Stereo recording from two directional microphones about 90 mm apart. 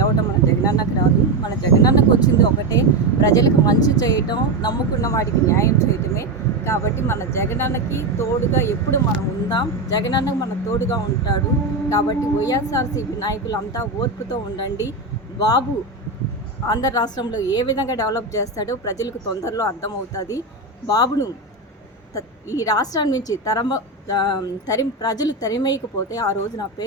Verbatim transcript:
రావటం మన జగనన్నకు రాదు. మన జగనన్నకు వచ్చింది ఒకటే, ప్రజలకు మంచి చేయటం, నమ్ముకున్న వాడికి న్యాయం చేయటమే. కాబట్టి మన జగనన్నకి తోడుగా ఎప్పుడు మనం ఉందాం. జగనన్న మన తోడుగా ఉంటాడు. కాబట్టి వైఎస్ఆర్సీపీ నాయకులంతా ఓర్పుతో ఉండండి. బాబు ఆంధ్ర రాష్ట్రంలో ఏ విధంగా డెవలప్ చేస్తాడో ప్రజలకు తొందరలో అర్థమవుతుంది. బాబును ఈ రాష్ట్రం నుంచి తరమ తరి ప్రజలు తరిమేయకపోతే ఆ రోజు నా పేరు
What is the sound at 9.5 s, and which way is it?
Speech, 50° left (ahead or behind).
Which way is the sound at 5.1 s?
35° left (ahead or behind).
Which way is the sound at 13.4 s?
45° left (ahead or behind).